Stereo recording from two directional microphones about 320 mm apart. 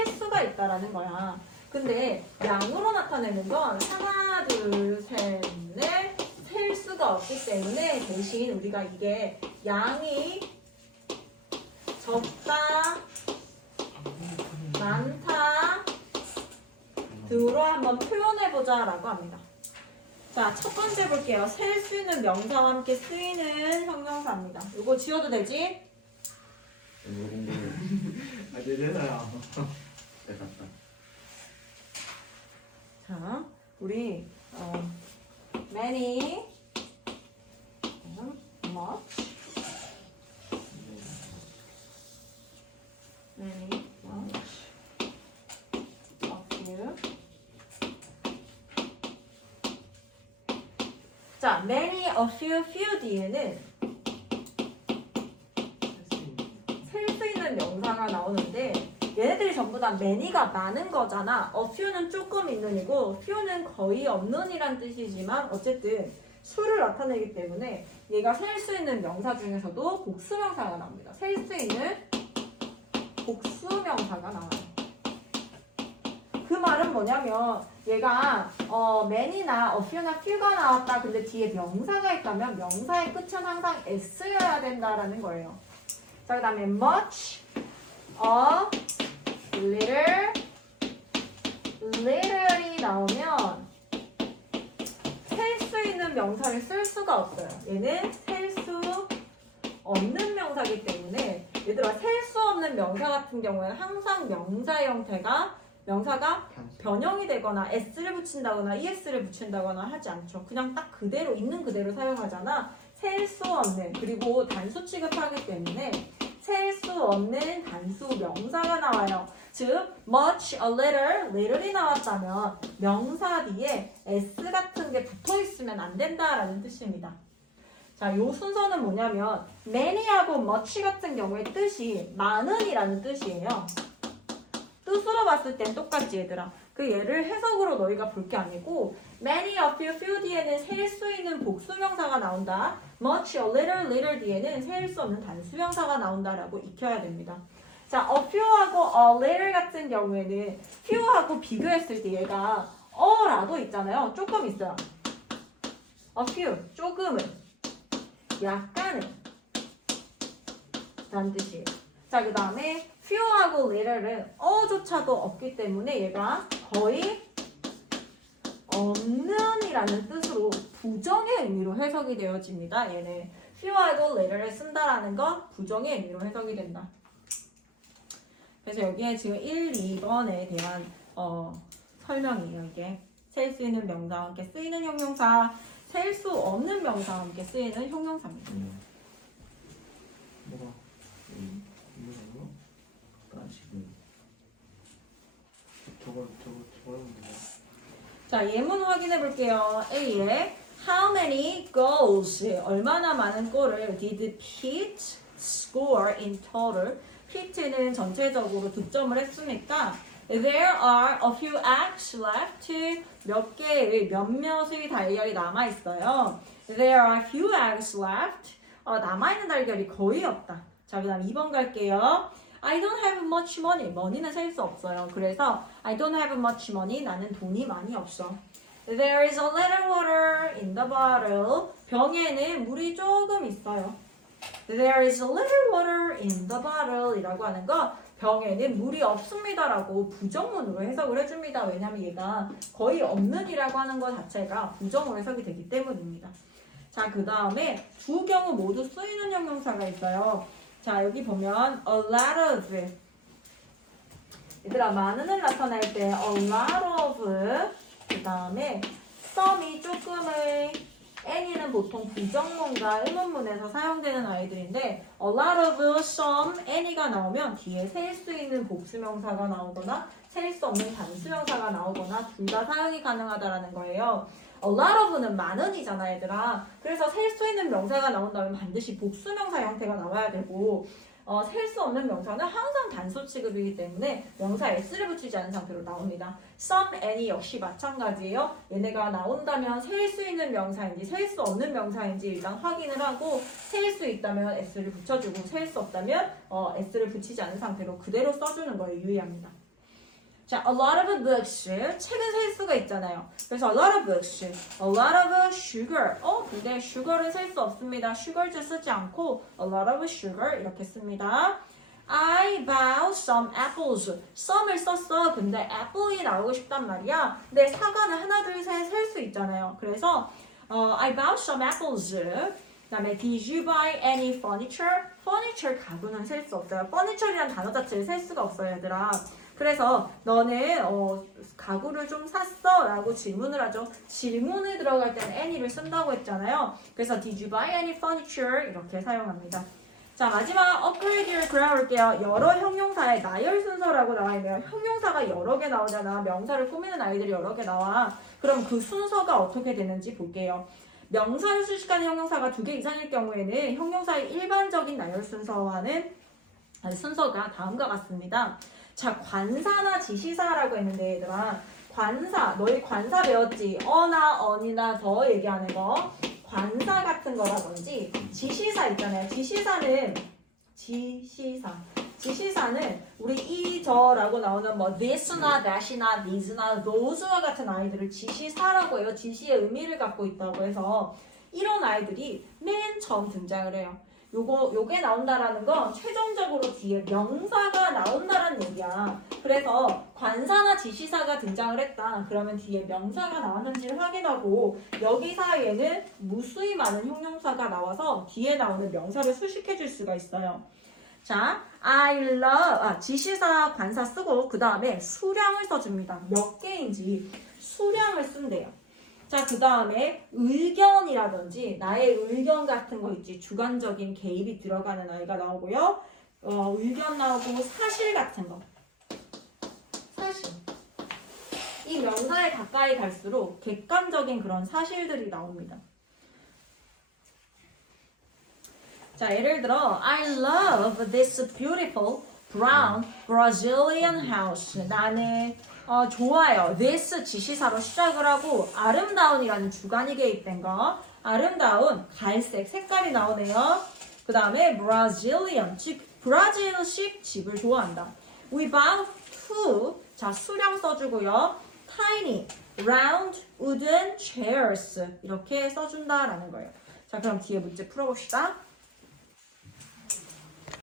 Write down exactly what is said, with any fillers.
횟수가 있다라는 거야. 근데 양으로 나타내는 건 하나, 둘, 셋, 넷 셀 수가 없기 때문에 대신 우리가 이게 양이 적다, 많다 등으로 한번 표현해보자 라고 합니다. 자, 첫 번째 볼게요. 셀 수 있는 명사와 함께 쓰이는 형용사입니다. 이거 지워도 되지? 아, 되잖아요. 자, 우리 어, many, much, many, much, a few. 자, many, a few, few 뒤에는 셀 수 있는 명사가 나오는데 얘네들이 전부 다 many가 많은 거잖아. a few는 조금 있는 이고 few는 거의 없는 이란 뜻이지만 어쨌든 수를 나타내기 때문에 얘가 셀 수 있는 명사 중에서도 복수명사가 나옵니다. 셀 수 있는 복수명사가 나와요. 그 말은 뭐냐면 얘가 어, many나 a few나 few가 나왔다. 근데 뒤에 명사가 있다면 명사의 끝은 항상 s여야 된다라는 거예요. 자, 그 다음에 much, a little, little이 나오면 셀 수 있는 명사를 쓸 수가 없어요. 얘는 셀 수 없는 명사이기 때문에 얘들아 셀 수 없는 명사 같은 경우에는 항상 명사의 형태가 명사가 변형이 되거나 s를 붙인다거나 es를 붙인다거나 하지 않죠. 그냥 딱 그대로 있는 그대로 사용하잖아. 셀 수 없는, 그리고 단수 취급하기 때문에 셀 수 없는 단수 명사가 나와요. 즉 much, a little, little이 나왔다면 명사 뒤에 s 같은 게 붙어있으면 안 된다라는 뜻입니다. 자, 요 순서는 뭐냐면 many하고 much 같은 경우에 뜻이 많은이라는 뜻이에요. 뜻으로 봤을 땐 똑같지 얘들아. 그 얘를 해석으로 너희가 볼 게 아니고 many, a few, few 뒤에는 셀 수 있는 복수명사가 나온다. much, a little, little 뒤에는 셀 수 없는 단수명사가 나온다라고 익혀야 됩니다. 자, a few하고 a little 같은 경우에는 few하고 비교했을 때 얘가 a라도 있잖아요. 조금 있어요. a few, 조금은, 약간은 라는 뜻이에요. 자, 그 다음에 few하고 little은 어조차도 없기 때문에 얘가 거의 없는 이라는 뜻으로 부정의 의미로 해석이 되어집니다. 얘는 few하고 little을 쓴다라는 건 부정의 의미로 해석이 된다. 그래서 여기에 지금 일, 이 번에 대한 어, 설명이에요. 이게 셀 수 있는 명사와 함께 쓰이는 형용사, 셀 수 없는 명사와 함께 쓰이는 형용사입니다. 음. 뭐가? 음. 뭐라고요? 나 지금 저거 저거 저거 하면 돼요. 자, 예문 확인해 볼게요. A에 How many goals? 얼마나 많은 골을 did Pete score in total? Pete는 전체적으로 득점을 했으니까 There are a few eggs left. 몇 개의 몇몇의 달걀이 남아 있어요. There are few eggs left. 어, 남아있는 달걀이 거의 없다. 자, 그 다음 이 번 갈게요. I don't have much money. money는 셀 수 없어요. 그래서 I don't have much money. 나는 돈이 많이 없어. There is a little water in the bottle. 병에는 물이 조금 있어요. There is a little water in the bottle 이라고 하는 건 병에는 물이 없습니다 라고 부정문으로 해석을 해줍니다. 왜냐하면 얘가 거의 없는 이라고 하는 것 자체가 부정으로 해석이 되기 때문입니다. 자, 그 다음에 두 경우 모두 쓰이는 형용사가 있어요. 자, 여기 보면 a lot of. 얘들아, 많은을 나타낼 때 a lot of. 그 다음에 some이 조금의, any는 보통 부정문과 의문문에서 사용되는 아이들인데 a lot of, some, any가 나오면 뒤에 셀 수 있는 복수명사가 나오거나 셀 수 없는 단수명사가 나오거나 둘 다 사용이 가능하다라는 거예요. a lot of는 많은이잖아, 얘들아. 그래서 셀 수 있는 명사가 나온다면 반드시 복수명사 형태가 나와야 되고 어, 셀 수 없는 명사는 항상 단수 취급이기 때문에 명사 s를 붙이지 않은 상태로 나옵니다. some, any 역시 마찬가지예요. 얘네가 나온다면 셀 수 있는 명사인지 셀 수 없는 명사인지 일단 확인을 하고 셀 수 있다면 s를 붙여주고 셀 수 없다면 어, s를 붙이지 않은 상태로 그대로 써주는 거에 유의합니다. 자, a lot of books. 책은 셀 수가 있잖아요. 그래서 a lot of books, a lot of sugar. 어, 근데 sugar는 셀 수 없습니다. sugar를 쓰지 않고 a lot of sugar 이렇게 씁니다. I bought some apples. some을 썼어. 근데 apple이 나오고 싶단 말이야. 근데 사과는 하나, 둘, 셋 셀 수 있잖아요. 그래서 어, I bought some apples. 그 다음에 did you buy any furniture? furniture 가구는 셀 수 없어요. furniture이라는 단어 자체를 셀 수가 없어요, 얘들아. 그래서 너는 어, 가구를 좀 샀어? 라고 질문을 하죠. 질문에 들어갈 때는 any를 쓴다고 했잖아요. 그래서 did you buy any furniture? 이렇게 사용합니다. 자, 마지막 업그레이드를 그려볼게요. 여러 형용사의 나열 순서라고 나와있네요. 형용사가 여러 개 나오잖아. 명사를 꾸미는 아이들이 여러 개 나와. 그럼 그 순서가 어떻게 되는지 볼게요. 명사를 수식하는 형용사가 두 개 이상일 경우에는 형용사의 일반적인 나열 순서와는 순서가 다음과 같습니다. 자, 관사나 지시사라고 했는데 얘들아, 관사, 너희 관사 배웠지? 어나, 언이나 더 얘기하는 거. 관사 같은 거라든지 지시사 있잖아요. 지시사는 지시사. 지시사는 우리 이, 저라고 나오는 뭐 this나 that이나 these나 those와 같은 아이들을 지시사라고 해요. 지시의 의미를 갖고 있다고 해서 이런 아이들이 맨 처음 등장을 해요. 요거, 요게 나온다라는 건 최종적으로 뒤에 명사가 나온다라는 얘기야. 그래서 관사나 지시사가 등장을 했다. 그러면 뒤에 명사가 나왔는지를 확인하고 여기 사이에는 무수히 많은 형용사가 나와서 뒤에 나오는 명사를 수식해 줄 수가 있어요. 자, I love, 아, 지시사 관사 쓰고 그 다음에 수량을 써줍니다. 몇 개인지 수량을 쓴대요. 자, 그 다음에 의견이라든지 나의 의견 같은 거 있지. 주관적인 개입이 들어가는 아이가 나오고요. 어, 의견 나오고 사실 같은 거. 사실. 이 명사에 가까이 갈수록 객관적인 그런 사실들이 나옵니다. 자, 예를 들어 I love this beautiful brown Brazilian house. 나는 어, 좋아요. this 지시사로 시작을 하고 아름다운이라는 주관이 개입된 거. 아름다운 갈색 색깔이 나오네요. 그 다음에 Brazilian, 즉 브라질식 집을 좋아한다. We bought two. 자, 수량 써주고요. Tiny, round, wooden chairs 이렇게 써준다라는 거예요. 자, 그럼 뒤에 문제 풀어봅시다.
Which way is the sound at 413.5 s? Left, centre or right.
Centre.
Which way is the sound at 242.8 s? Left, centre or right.
Centre.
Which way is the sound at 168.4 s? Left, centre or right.
Centre.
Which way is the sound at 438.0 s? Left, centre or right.
Centre.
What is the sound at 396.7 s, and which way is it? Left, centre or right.
A woman's voice, centre.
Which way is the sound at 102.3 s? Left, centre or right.
Centre.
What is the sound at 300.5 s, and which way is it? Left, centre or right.
Speech, centre.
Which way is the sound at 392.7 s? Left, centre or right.
Centre.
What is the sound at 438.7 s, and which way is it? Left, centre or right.
A woman's voice, centre.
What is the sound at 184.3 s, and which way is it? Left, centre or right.
A woman's voice, centre.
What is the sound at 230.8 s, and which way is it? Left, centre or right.
A woman's voice, centre.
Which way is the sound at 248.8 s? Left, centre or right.
Centre.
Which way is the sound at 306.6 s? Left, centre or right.
Centre.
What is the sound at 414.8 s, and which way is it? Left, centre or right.
A woman's voice, centre.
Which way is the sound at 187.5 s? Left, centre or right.
Centre.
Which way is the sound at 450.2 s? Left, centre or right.
Centre.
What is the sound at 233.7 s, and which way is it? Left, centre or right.
A woman's voice, centre.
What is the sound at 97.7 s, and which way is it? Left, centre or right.
A woman's voice, centre.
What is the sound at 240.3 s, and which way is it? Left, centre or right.
A woman's voice, centre.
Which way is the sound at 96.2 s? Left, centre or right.
Centre.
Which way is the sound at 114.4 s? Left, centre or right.
Centre.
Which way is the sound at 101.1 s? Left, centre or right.
Centre.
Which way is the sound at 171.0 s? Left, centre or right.
Centre.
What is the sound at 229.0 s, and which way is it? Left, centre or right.
A woman's voice, centre.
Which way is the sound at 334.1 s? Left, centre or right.
Centre.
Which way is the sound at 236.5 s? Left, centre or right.
Centre.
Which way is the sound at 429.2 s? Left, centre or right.
Centre.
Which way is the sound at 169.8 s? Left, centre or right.
Centre.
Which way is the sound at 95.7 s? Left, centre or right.
Centre.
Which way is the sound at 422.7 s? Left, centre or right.
Centre.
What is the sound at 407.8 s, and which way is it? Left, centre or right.
A woman's voice, centre.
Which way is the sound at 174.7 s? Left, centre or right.
Centre.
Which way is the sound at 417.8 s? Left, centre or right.
Centre.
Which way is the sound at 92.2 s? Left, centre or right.
Centre.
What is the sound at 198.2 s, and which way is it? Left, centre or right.
A woman's voice, centre.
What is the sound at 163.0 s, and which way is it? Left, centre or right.
A woman's voice, centre.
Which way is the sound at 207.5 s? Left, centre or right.
Centre.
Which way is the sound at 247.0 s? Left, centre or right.
Centre.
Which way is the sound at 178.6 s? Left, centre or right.
Centre.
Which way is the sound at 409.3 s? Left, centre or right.
Centre.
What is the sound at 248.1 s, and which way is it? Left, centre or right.
Speech, right.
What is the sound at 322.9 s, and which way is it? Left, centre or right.
Speech, centre.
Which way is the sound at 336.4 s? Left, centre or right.
Centre.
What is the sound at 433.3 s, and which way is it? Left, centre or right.
A woman's voice, centre.